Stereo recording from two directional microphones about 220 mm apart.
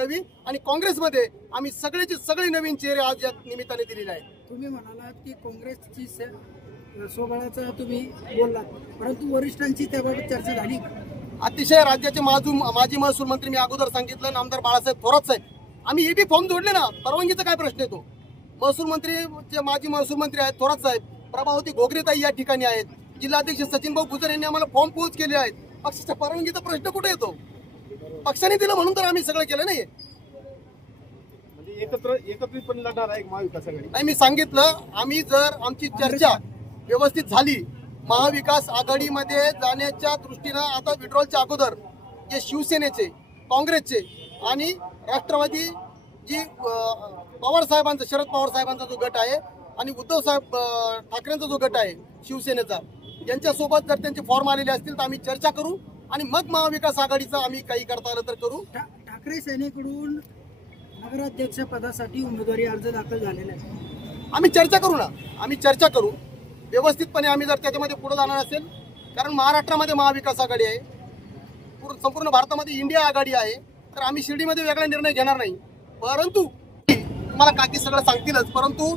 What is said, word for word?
आणि काँग्रेसमध्ये आम्ही सगळेचे सगळे नवीन चेहरे आज या निमित्ताने दिलेले आहेत। तुम्ही म्हणालात की काँग्रेसची सोबळाचा तुम्ही बोललात, परंतु वरिष्ठांची त्याबाबत चर्चा झाली? अतिशय राज्याचे माजू माजी महसूल मंत्री मी अगोदर सांगितलं आमदार बाळासाहेब थोरात साहेब आम्ही ईबी फॉर्म जोडले ना, परवानगीचा काय प्रश्न येतो? महसूल मंत्री जे माजी महसूल मंत्री आहेत थोरात साहेब, प्रभावती घोगरेताई या ठिकाणी आहेत, जिल्हाध्यक्ष सचिन भाऊ गुजर यांनी आम्हाला फॉर्म पोच केले आहेत। पक्षाच्या परवानगीचा प्रश्न कुठे येतो? पक्षाने दिलं म्हणून तर आम्ही सगळं केलं नाही। म्हणजे एकत्र एकत्रितपणे लढणार आहे महाविकास आघाडी? नाही, मी सांगितलं आम्ही जर आमची चर्चा व्यवस्थित झाली महाविकास आघाडीमध्ये जाण्याच्या दृष्टीनं आता विड्रॉलच्या अगोदर जे शिवसेनेचे काँग्रेसचे आणि राष्ट्रवादी जी पवार साहेबांचा शरद पवार साहेबांचा जो गट आहे आणि उद्धव साहेब ठाकरेंचा जो गट आहे शिवसेनेचा यांच्यासोबत जर त्यांचे फॉर्म आलेले असतील तर आम्ही चर्चा करू आणि मग महाविकास आघाडीचा आम्ही काही करता आलं तर करू। ठाकरे सेनेकडून नगराध्यक्ष पदासाठी उमेदवारी अर्ज दाखल झालेला आहे, आम्ही चर्चा करू ना, आम्ही चर्चा करू व्यवस्थितपणे आम्ही जर त्याच्यामध्ये पुढे जाणार असेल, कारण महाराष्ट्रामध्ये महाविकास आघाडी आहे, संपूर्ण भारतामध्ये इंडिया आघाडी आहे, तर आम्ही शिर्डीमध्ये वेगळा निर्णय घेणार नाही। परंतु मला काकी सगळं सांगतीलच, परंतु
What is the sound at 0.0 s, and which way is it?
Speech, 10° left (ahead or behind).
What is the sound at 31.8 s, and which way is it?
A man's voice, 10° left (ahead or behind).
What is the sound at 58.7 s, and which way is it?
Music, 50° left (ahead or behind).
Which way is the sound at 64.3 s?
5° left (ahead or behind).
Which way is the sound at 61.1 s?
45° left (ahead or behind).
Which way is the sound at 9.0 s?
50° left (ahead or behind).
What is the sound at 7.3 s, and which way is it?
Speech, 50° left (ahead or behind).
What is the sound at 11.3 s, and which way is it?
Speech, 5° left (ahead or behind).